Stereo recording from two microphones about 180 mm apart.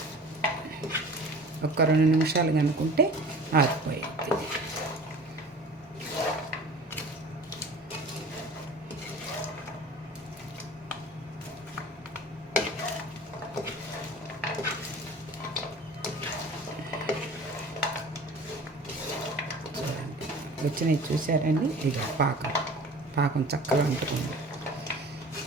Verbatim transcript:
ఒక్క రెండు నిమిషాలు కనుక్కుంటే ఆరిపోయింది. వచ్చినవి చూసారండి, ఇక పాకం పాకం చక్కగా ఉంటుంది.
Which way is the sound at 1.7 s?
60° right (ahead or behind).